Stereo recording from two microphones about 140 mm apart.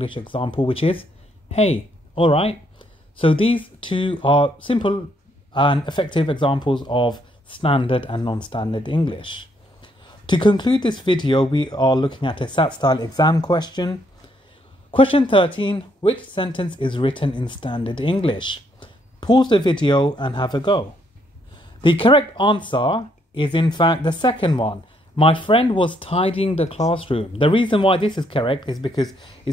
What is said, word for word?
English example, which is hey. All right. So these two are simple and effective examples of standard and non-standard English. To conclude this video, we are looking at a S A T style exam question. Question thirteen, which sentence is written in standard English? Pause the video and have a go. The correct answer is in fact the second one. My friend was tidying the classroom. The reason why this is correct is because it's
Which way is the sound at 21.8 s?
35° left (ahead or behind).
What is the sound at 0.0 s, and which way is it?
Speech, 35° left (ahead or behind).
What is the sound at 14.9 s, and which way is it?
Speech, 40° left (ahead or behind).